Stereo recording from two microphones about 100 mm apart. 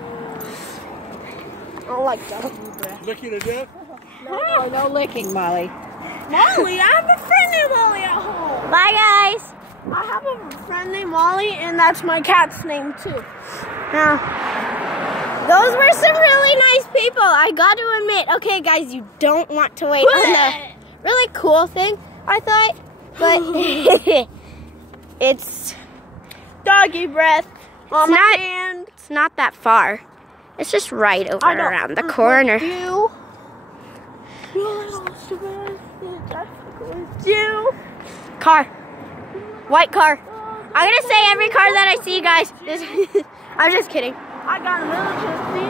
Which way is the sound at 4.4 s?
85° left.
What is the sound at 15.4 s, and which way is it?
Speech, 25° left (ahead or behind).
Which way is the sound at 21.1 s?
50° left (ahead or behind).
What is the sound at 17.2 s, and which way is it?
A woman's voice, 50° left (ahead or behind).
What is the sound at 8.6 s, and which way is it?
Speech, 20° right (ahead or behind).